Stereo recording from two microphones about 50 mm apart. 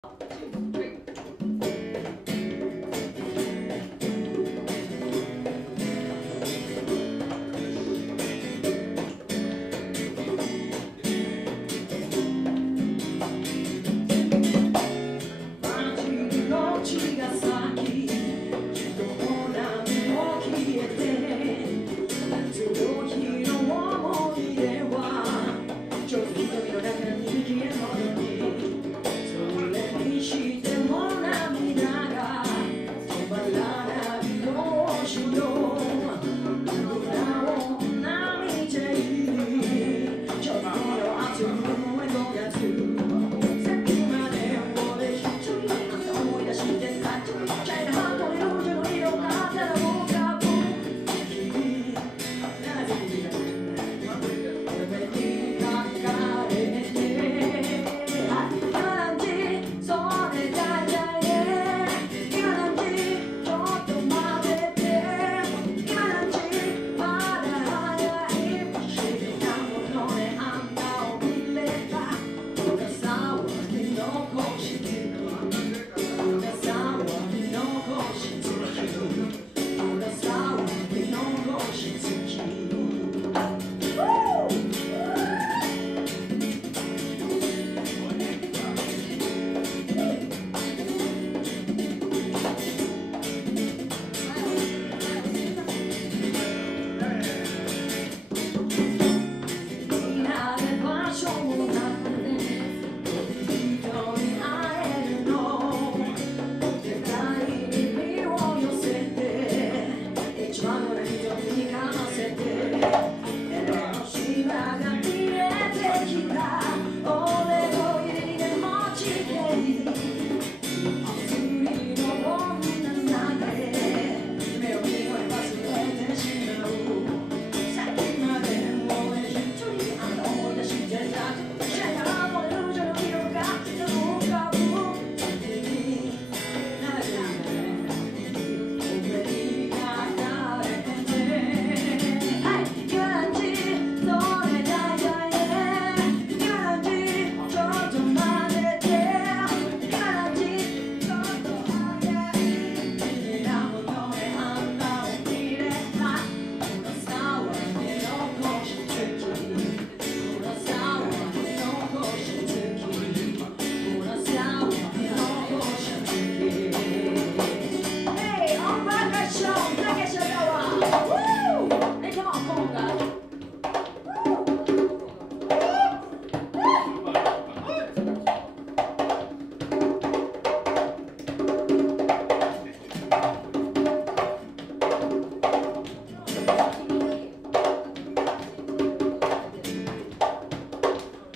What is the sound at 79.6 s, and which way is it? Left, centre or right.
Music, centre.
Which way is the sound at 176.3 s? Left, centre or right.
Centre.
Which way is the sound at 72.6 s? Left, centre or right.
Centre.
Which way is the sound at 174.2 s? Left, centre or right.
Centre.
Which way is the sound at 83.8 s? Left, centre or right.
Centre.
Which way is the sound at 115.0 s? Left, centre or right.
Centre.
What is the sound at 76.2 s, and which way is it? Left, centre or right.
Music, centre.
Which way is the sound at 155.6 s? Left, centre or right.
Centre.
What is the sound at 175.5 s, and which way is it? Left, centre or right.
Percussion, centre.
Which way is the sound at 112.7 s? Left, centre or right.
Centre.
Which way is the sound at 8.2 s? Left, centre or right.
Centre.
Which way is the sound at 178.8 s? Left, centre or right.
Centre.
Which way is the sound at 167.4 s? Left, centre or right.
Centre.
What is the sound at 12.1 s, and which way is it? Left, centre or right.
Music, centre.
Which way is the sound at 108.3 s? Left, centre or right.
Centre.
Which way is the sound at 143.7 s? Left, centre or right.
Centre.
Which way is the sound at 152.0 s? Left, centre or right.
Centre.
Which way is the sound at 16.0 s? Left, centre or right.
Centre.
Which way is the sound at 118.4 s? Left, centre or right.
Centre.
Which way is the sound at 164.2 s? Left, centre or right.
Centre.